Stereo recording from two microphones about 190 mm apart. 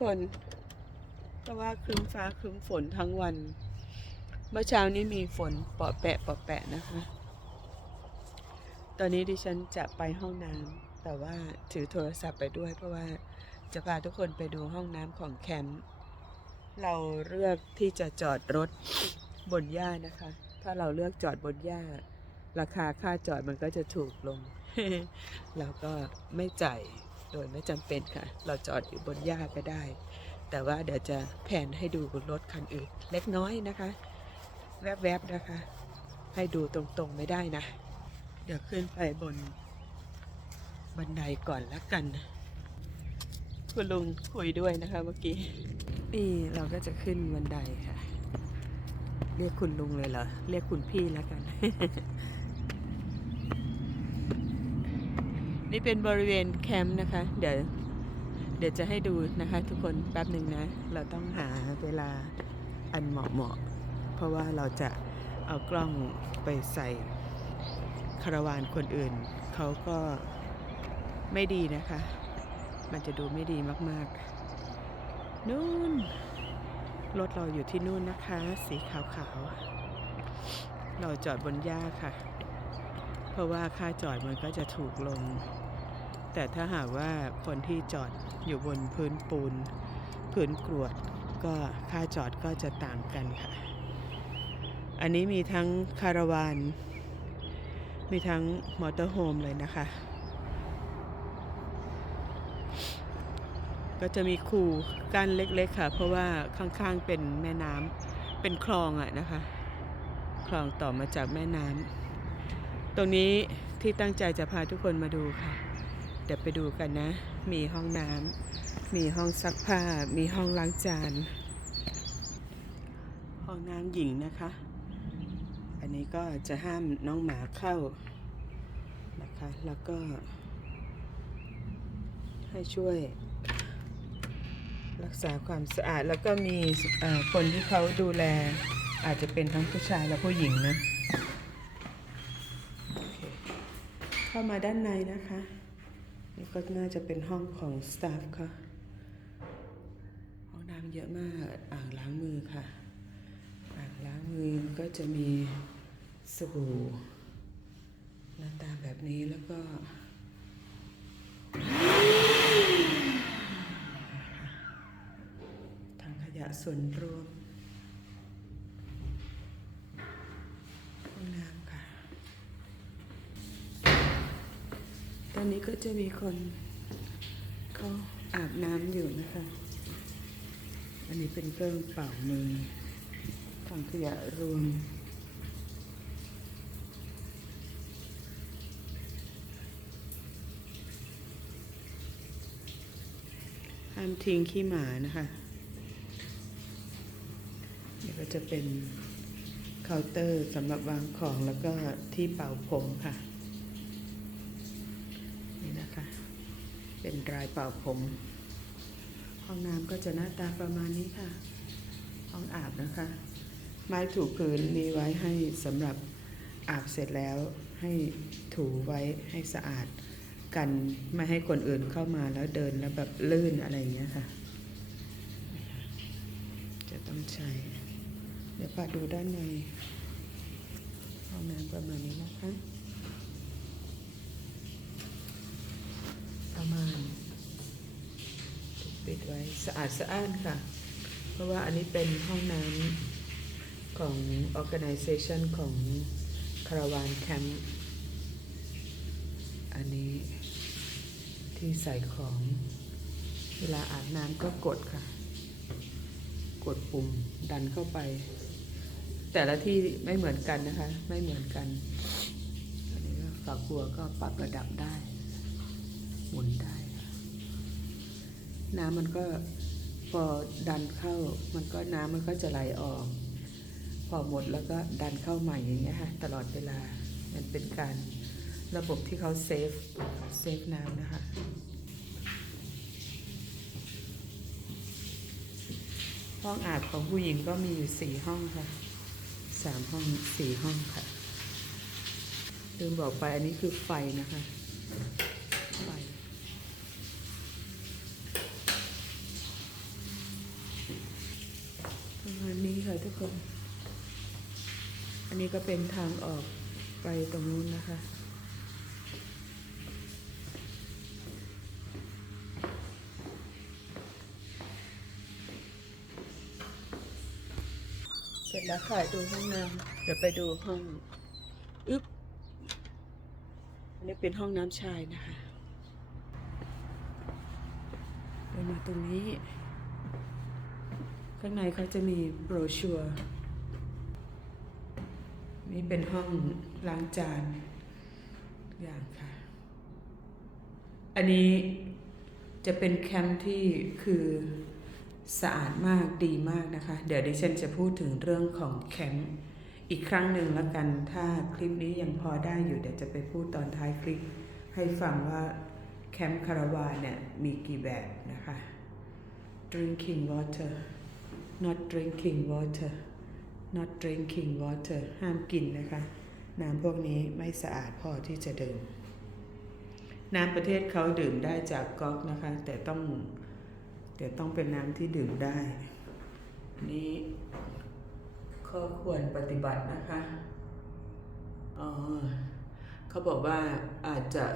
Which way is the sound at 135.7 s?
Centre (ahead or behind).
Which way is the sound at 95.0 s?
5° left (ahead or behind).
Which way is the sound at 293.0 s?
10° right (ahead or behind).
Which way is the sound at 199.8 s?
5° left (ahead or behind).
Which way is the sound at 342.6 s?
5° left (ahead or behind).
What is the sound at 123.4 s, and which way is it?
Speech, centre (ahead or behind).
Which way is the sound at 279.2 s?
10° right (ahead or behind).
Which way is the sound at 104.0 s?
5° left (ahead or behind).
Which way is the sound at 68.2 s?
Centre (ahead or behind).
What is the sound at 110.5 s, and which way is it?
Speech, 5° left (ahead or behind).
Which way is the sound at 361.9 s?
10° right (ahead or behind).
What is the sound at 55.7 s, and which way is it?
Speech, centre (ahead or behind).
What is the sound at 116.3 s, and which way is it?
Speech, 5° left (ahead or behind).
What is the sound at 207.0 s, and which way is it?
Speech, 5° left (ahead or behind).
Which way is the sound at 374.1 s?
10° left (ahead or behind).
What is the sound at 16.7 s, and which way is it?
Speech, 5° left (ahead or behind).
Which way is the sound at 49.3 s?
15° left (ahead or behind).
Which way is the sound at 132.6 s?
Centre (ahead or behind).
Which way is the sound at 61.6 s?
20° left (ahead or behind).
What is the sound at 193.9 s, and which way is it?
Speech, centre (ahead or behind).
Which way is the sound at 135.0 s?
5° left (ahead or behind).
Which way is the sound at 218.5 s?
5° left (ahead or behind).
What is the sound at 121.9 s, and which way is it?
Bird, 75° left (ahead or behind).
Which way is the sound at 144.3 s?
5° left (ahead or behind).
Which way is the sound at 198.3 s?
10° left (ahead or behind).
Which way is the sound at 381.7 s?
Centre (ahead or behind).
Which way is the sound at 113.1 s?
Centre (ahead or behind).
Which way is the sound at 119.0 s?
15° left (ahead or behind).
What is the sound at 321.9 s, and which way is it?
Speech, centre (ahead or behind).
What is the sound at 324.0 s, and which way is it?
Speech, 5° left (ahead or behind).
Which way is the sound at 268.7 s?
10° right (ahead or behind).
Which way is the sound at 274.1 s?
5° right (ahead or behind).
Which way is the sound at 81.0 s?
5° left (ahead or behind).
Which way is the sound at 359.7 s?
10° left (ahead or behind).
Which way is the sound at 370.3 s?
Centre (ahead or behind).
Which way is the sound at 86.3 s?
10° left (ahead or behind).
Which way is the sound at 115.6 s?
45° left (ahead or behind).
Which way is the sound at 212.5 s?
10° left (ahead or behind).